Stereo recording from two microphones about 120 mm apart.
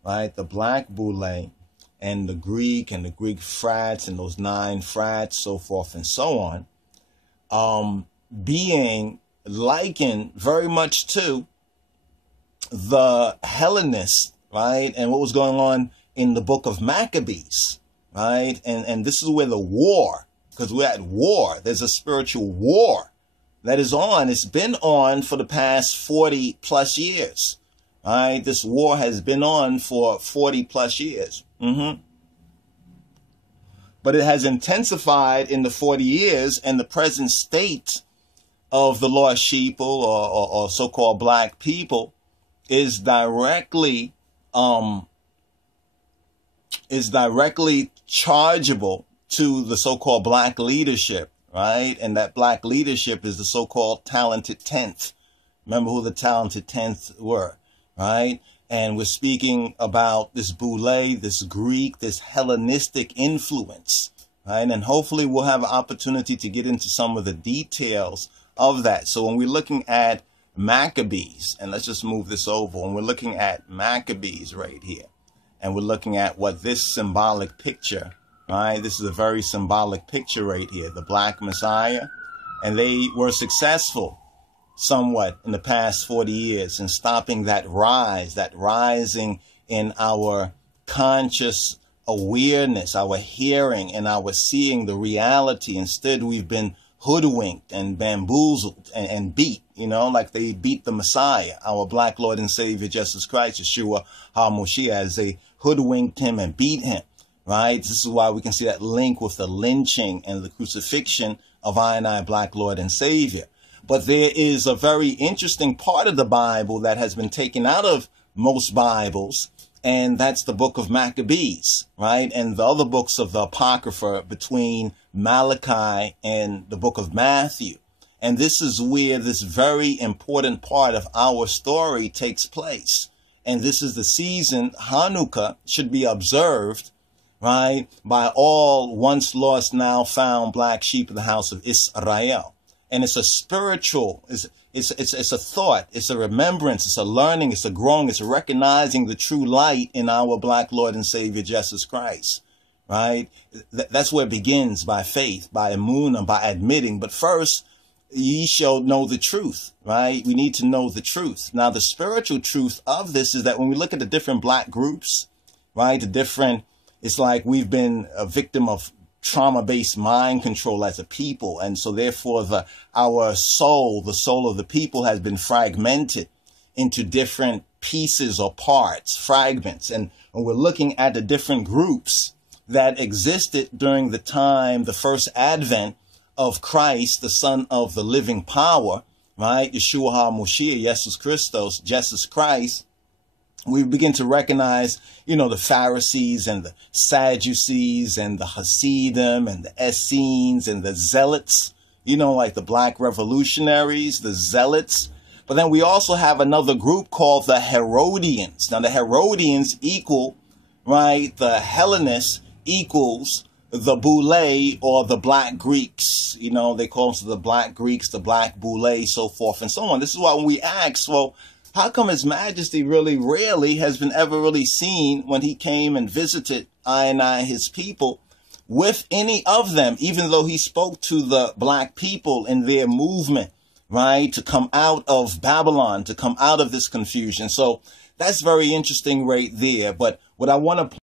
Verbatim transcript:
right? The black boule and the Greek and the Greek frats and those nine frats, so forth and so on, um, being likened very much to the Hellenists, right? And what was going on in the book of Maccabees, right? And, and this is where the war, because we're at war, there's a spiritual war that is on. It's been on for the past forty plus years, right? This war has been on for forty plus years. Mm-hmm. But it has intensified in the forty years, and the present state of the lost sheeple or, or, or so-called black people is directly um, is directly chargeable to the so-called black leadership, right? And that black leadership is the so-called talented tenth. Remember who the talented tenth were, right? And we're speaking about this boule, this Greek, this Hellenistic influence, right? And hopefully we'll have an opportunity to get into some of the details of that. So when we're looking at Maccabees, and let's just move this over, when we're looking at Maccabees right here, and we're looking at what this symbolic picture, right? This is a very symbolic picture right here, the Black Messiah. And they were successful somewhat in the past forty years in stopping that rise, that rising in our conscious awareness, our hearing and our seeing the reality. Instead, we've been hoodwinked and bamboozled and, and beat, you know, like they beat the Messiah, our black Lord and Savior, Jesus Christ, Yeshua HaMoshiach, as they hoodwinked him and beat him, right? This is why we can see that link with the lynching and the crucifixion of I and I, black Lord and Savior. But there is a very interesting part of the Bible that has been taken out of most Bibles, and that's the book of Maccabees, right? And the other books of the Apocrypha between Malachi and the book of Matthew. And this is where this very important part of our story takes place. And this is the season Hanukkah should be observed, right, by all once lost, now found black sheep of the house of Israel. And it's a spiritual, it's, it's, it's, it's a thought, it's a remembrance, it's a learning, it's a growing, it's recognizing the true light in our black Lord and Savior, Jesus Christ, right? Th that's where it begins, by faith, by emunah, by admitting. But first, ye shall know the truth, right? We need to know the truth. Now, the spiritual truth of this is that when we look at the different black groups, right, the different, it's like we've been a victim of trauma-based mind control as a people. And so therefore the our soul, the soul of the people has been fragmented into different pieces or parts, fragments. And when we're looking at the different groups that existed during the time, the first advent of Christ, the Son of the living power, right? Yeshua HaMoshiach, Jesus Christos, Jesus Christ. We begin to recognize, you know, the Pharisees and the Sadducees and the Hasidim and the Essenes and the Zealots, you know, like the black revolutionaries, the Zealots. But then we also have another group called the Herodians. Now, the Herodians equal, right, the Hellenists equals the Boule or the black Greeks. You know, they call them the black Greeks, the black Boule, so forth and so on. This is why when we ask, well, how come His Majesty really rarely has been ever really seen when he came and visited I and I, his people, with any of them, even though he spoke to the black people in their movement, right, to come out of Babylon, to come out of this confusion. So that's very interesting right there. But what I want to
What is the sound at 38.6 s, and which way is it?
Speech, 60° right (ahead or behind).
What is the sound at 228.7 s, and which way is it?
Speech, 50° right (ahead or behind).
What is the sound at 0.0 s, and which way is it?
Speech, 45° right (ahead or behind).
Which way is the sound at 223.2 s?
50° right (ahead or behind).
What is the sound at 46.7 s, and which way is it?
Speech, 55° right (ahead or behind).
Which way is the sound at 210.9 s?
50° right (ahead or behind).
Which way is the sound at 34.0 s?
45° right (ahead or behind).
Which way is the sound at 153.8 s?
50° right (ahead or behind).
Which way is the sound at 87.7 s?
60° right (ahead or behind).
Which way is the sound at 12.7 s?
55° right (ahead or behind).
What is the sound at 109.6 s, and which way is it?
Speech, 45° right (ahead or behind).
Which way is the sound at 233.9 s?
45° right (ahead or behind).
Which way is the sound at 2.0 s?
60° right (ahead or behind).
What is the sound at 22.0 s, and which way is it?
Speech, 50° right (ahead or behind).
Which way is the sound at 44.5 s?
60° right (ahead or behind).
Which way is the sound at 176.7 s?
60° right (ahead or behind).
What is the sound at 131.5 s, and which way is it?
Speech, 50° right (ahead or behind).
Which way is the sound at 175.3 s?
45° right (ahead or behind).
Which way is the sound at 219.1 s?
50° right (ahead or behind).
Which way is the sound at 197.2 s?
50° right (ahead or behind).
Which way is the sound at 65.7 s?
55° right (ahead or behind).